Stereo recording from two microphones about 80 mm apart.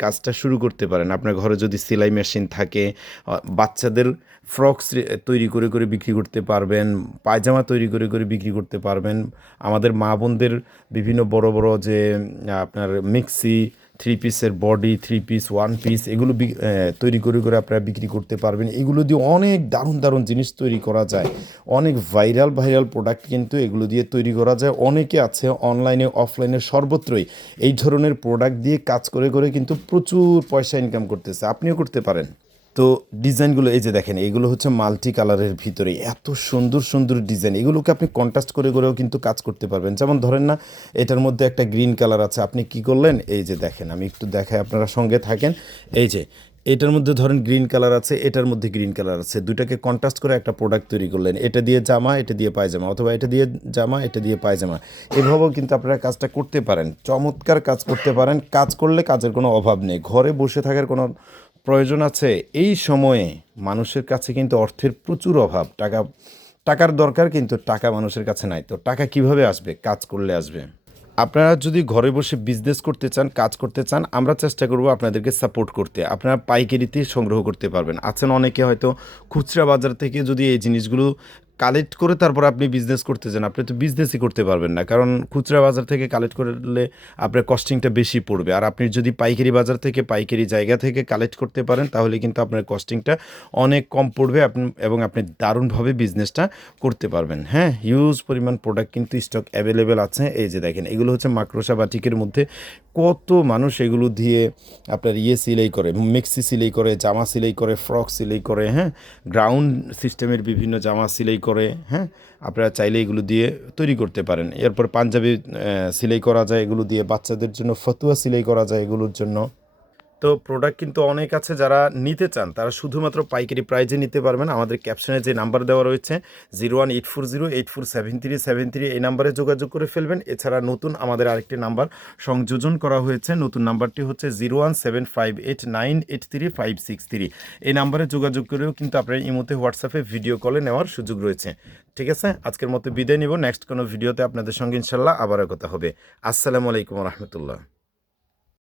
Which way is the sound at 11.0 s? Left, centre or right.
Right.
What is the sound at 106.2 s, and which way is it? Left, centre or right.
Speech, right.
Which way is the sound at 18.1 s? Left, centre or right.
Right.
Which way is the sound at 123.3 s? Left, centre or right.
Centre.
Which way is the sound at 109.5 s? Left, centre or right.
Centre.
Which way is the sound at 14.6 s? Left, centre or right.
Centre.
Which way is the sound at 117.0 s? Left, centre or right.
Right.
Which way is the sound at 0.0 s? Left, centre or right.
Right.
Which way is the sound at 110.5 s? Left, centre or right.
Left.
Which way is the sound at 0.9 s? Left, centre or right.
Centre.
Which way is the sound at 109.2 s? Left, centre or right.
Centre.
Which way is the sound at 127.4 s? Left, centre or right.
Right.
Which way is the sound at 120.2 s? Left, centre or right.
Right.